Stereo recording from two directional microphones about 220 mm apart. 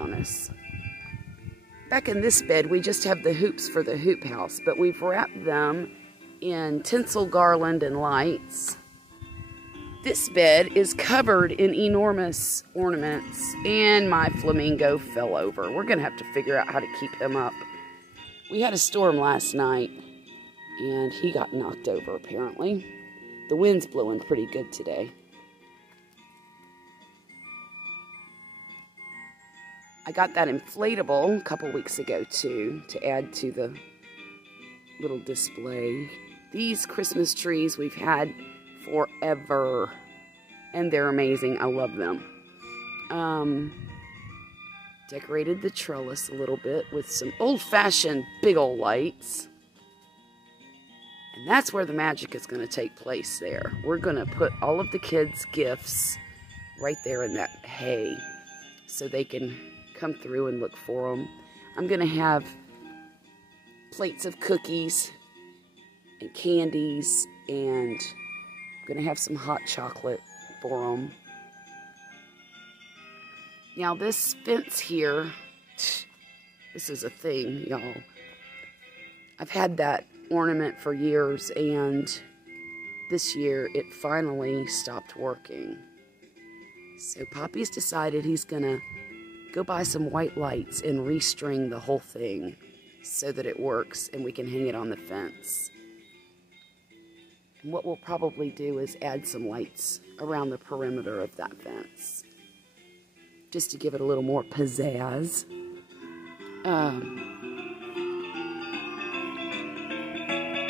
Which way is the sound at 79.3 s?
5° right (ahead or behind).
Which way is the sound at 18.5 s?
15° right (ahead or behind).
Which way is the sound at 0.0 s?
5° right (ahead or behind).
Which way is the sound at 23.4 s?
20° right (ahead or behind).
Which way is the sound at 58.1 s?
25° right (ahead or behind).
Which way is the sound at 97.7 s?
10° right (ahead or behind).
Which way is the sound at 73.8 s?
5° right (ahead or behind).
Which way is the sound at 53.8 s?
15° right (ahead or behind).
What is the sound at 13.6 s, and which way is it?
Speech, 5° right (ahead or behind).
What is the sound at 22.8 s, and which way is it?
Music, 35° right (ahead or behind).